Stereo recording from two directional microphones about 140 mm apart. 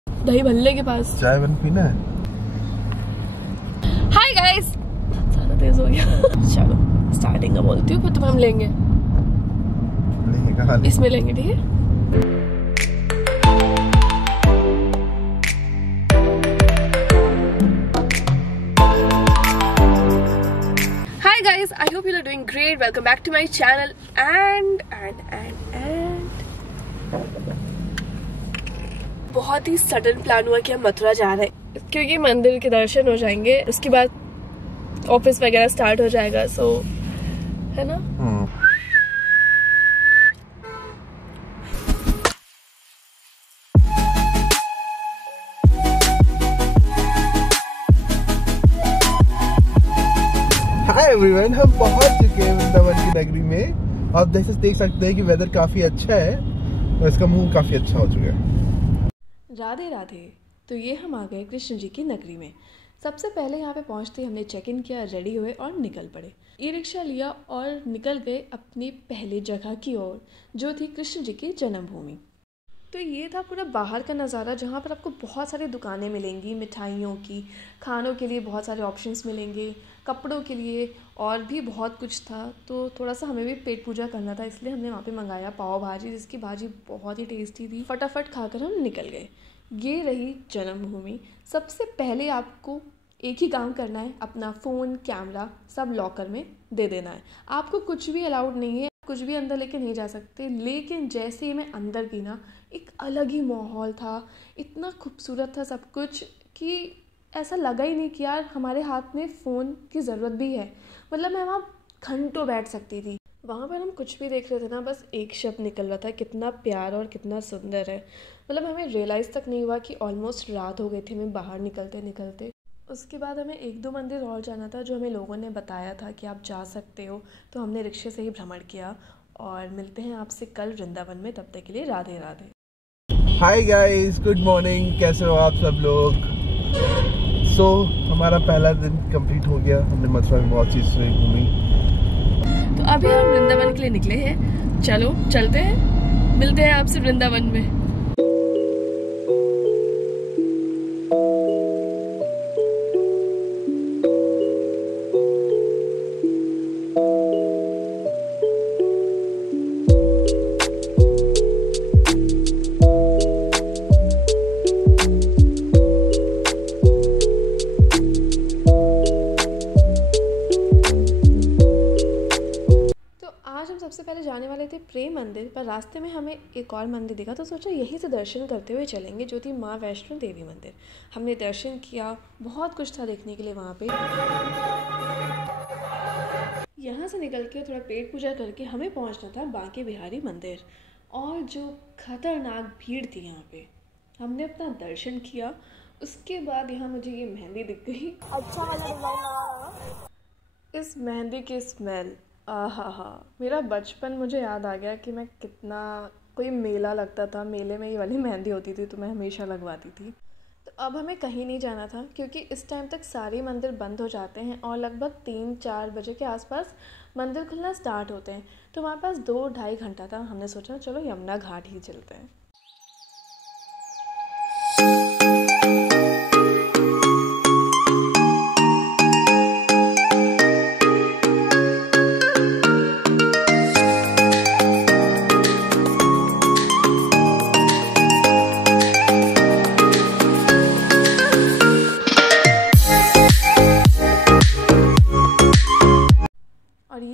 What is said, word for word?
दही भल्ले के पास चाय बन पीना है। हाय गाइस, ज्यादा तेज हो गया। चलो स्टार्टिंग का बोलती हूँ, फिर तुम्हें हम लेंगे। नहीं कहाँ ले? इसमें लेंगे, ठीक है? Hi guys, I hope you are doing great. Welcome back to my channel and and and and बहुत ही सडन प्लान हुआ कि हम मथुरा जा रहे हैं क्योंकि मंदिर के दर्शन हो जाएंगे, उसके बाद ऑफिस वगैरह स्टार्ट हो जाएगा, सो है ना। हाय एवरीवन, हम पहुंच चुके हैं वृंदावन की नगरी में। आप देख देख सकते हैं कि वेदर काफी अच्छा है और इसका मुंह काफी अच्छा हो चुका है। राधे राधे। तो ये हम आ गए कृष्ण जी की नगरी में। सबसे पहले यहाँ पे पहुँचते हमने चेक इन किया, रेडी हुए और निकल पड़े। ई रिक्शा लिया और निकल गए अपनी पहली जगह की ओर, जो थी कृष्ण जी की जन्मभूमि। तो ये था पूरा बाहर का नज़ारा, जहाँ पर आपको बहुत सारी दुकानें मिलेंगी मिठाइयों की, खानों के लिए बहुत सारे ऑप्शंस मिलेंगे, कपड़ों के लिए और भी बहुत कुछ था। तो थोड़ा सा हमें भी पेट पूजा करना था, इसलिए हमने वहाँ पे मंगाया पाव भाजी, जिसकी भाजी बहुत ही टेस्टी थी। फटाफट खाकर हम निकल गए। ये रही जन्मभूमि। सबसे पहले आपको एक ही काम करना है, अपना फ़ोन कैमरा सब लॉकर में दे देना है। आपको कुछ भी अलाउड नहीं है, कुछ भी अंदर लेके नहीं जा सकते। लेकिन जैसे ही मैं अंदर गई ना, एक अलग ही माहौल था, इतना खूबसूरत था सब कुछ कि ऐसा लगा ही नहीं कि यार हमारे हाथ में फ़ोन की ज़रूरत भी है। मतलब मैं वहाँ घंटों बैठ सकती थी। वहाँ पर हम कुछ भी देख रहे थे ना, बस एक शब्द निकल रहा था, कितना प्यारा और कितना सुंदर है। मतलब हमें रियलाइज़ तक नहीं हुआ कि ऑलमोस्ट रात हो गई थी हमें बाहर निकलते निकलते। उसके बाद हमें एक दो मंदिर और जाना था, जो हमें लोगों ने बताया था कि आप जा सकते हो। तो हमने रिक्शे से ही भ्रमण किया और मिलते हैं आपसे कल वृंदावन में। तब तक के लिए Radhe Radhe. Hi guys, good morning, कैसे हो आप सब लोग? सो so, हमारा पहला दिन कंप्लीट हो गया। हमने मथुरा में बहुत चीज़ें घूमी। तो अभी हम वृंदावन के लिए निकले हैं। चलो चलते हैं, मिलते हैं आपसे वृंदावन में। सबसे पहले जाने वाले थे प्रेम मंदिर, पर रास्ते में हमें एक और मंदिर दिखा तो सोचा यहीं से दर्शन करते हुए चलेंगे, जो थी माँ वैष्णो देवी मंदिर। हमने दर्शन किया, बहुत कुछ था देखने के लिए वहाँ पे। यहाँ से निकल के थोड़ा पेट पूजा करके हमें पहुँचना था बांके बिहारी मंदिर। और जो खतरनाक भीड़ थी यहाँ पे, हमने अपना दर्शन किया। उसके बाद यहाँ मुझे ये मेहंदी दिख गई। अच्छा वाला इस मेहंदी की स्मेल, आहा हा, मेरा बचपन मुझे याद आ गया कि मैं कितना, कोई मेला लगता था, मेले में ये वाली मेहंदी होती थी तो मैं हमेशा लगवाती थी। तो अब हमें कहीं नहीं जाना था क्योंकि इस टाइम तक सारे मंदिर बंद हो जाते हैं और लगभग तीन चार बजे के आसपास मंदिर खुलना स्टार्ट होते हैं। तो हमारे पास दो ढाई घंटा था। हमने सोचा चलो यमुना घाट ही चलते हैं।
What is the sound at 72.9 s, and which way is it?
A woman's voice, 10° left (ahead or behind).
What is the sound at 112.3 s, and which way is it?
A woman's voice, 20° left (ahead or behind).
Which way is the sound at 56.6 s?
15° left (ahead or behind).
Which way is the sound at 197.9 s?
45° left (ahead or behind).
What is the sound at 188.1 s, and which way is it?
A woman's voice, 45° left (ahead or behind).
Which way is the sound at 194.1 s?
60° left (ahead or behind).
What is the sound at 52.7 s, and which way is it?
Speech, 15° left (ahead or behind).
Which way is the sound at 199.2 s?
20° left (ahead or behind).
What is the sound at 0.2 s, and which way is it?
A woman's voice, 10° right (ahead or behind).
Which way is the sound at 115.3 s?
35° left (ahead or behind).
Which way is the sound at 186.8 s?
65° left (ahead or behind).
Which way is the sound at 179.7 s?
40° left (ahead or behind).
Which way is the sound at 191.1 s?
60° left (ahead or behind).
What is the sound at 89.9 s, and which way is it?
A woman's voice, 35° left (ahead or behind).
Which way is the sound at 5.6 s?
10° left (ahead or behind).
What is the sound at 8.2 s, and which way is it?
Speech, 10° left (ahead or behind).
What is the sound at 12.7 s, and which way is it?
Music, centre (ahead or behind).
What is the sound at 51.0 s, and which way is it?
Speech, 10° left (ahead or behind).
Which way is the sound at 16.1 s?
Centre (ahead or behind).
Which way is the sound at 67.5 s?
35° left (ahead or behind).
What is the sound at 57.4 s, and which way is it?
Speech, 15° left (ahead or behind).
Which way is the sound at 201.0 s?
15° left (ahead or behind).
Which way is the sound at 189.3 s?
55° left (ahead or behind).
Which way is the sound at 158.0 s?
Centre (ahead or behind).